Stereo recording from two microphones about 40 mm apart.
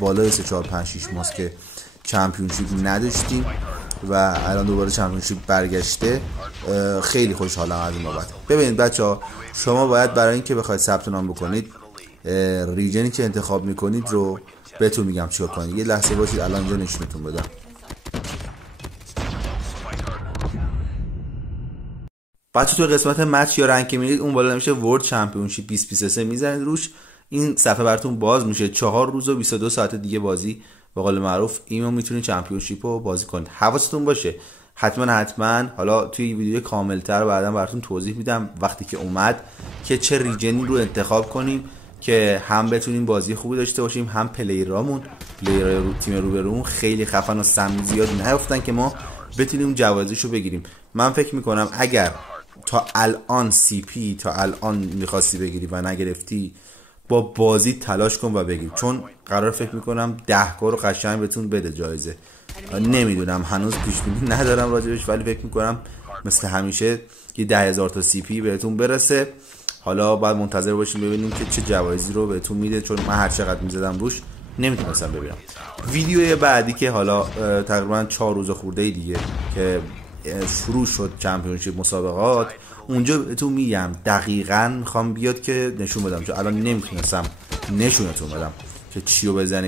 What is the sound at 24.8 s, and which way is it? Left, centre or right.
A man's voice, right.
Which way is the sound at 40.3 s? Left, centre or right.
Right.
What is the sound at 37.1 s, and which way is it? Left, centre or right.
A man's voice, right.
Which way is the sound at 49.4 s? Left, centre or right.
Right.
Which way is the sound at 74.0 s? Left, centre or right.
Right.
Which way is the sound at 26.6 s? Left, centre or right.
Centre.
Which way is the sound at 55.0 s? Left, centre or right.
Right.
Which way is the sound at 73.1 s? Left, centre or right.
Right.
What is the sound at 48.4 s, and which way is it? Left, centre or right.
Speech, right.